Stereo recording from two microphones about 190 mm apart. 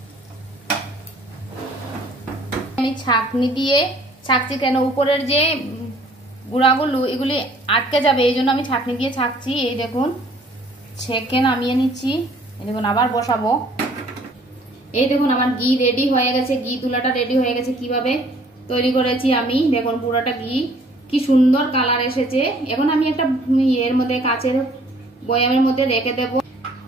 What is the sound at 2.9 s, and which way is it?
A woman's voice, 25° left (ahead or behind).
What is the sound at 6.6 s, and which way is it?
A woman's voice, 30° left (ahead or behind).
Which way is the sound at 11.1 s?
25° left (ahead or behind).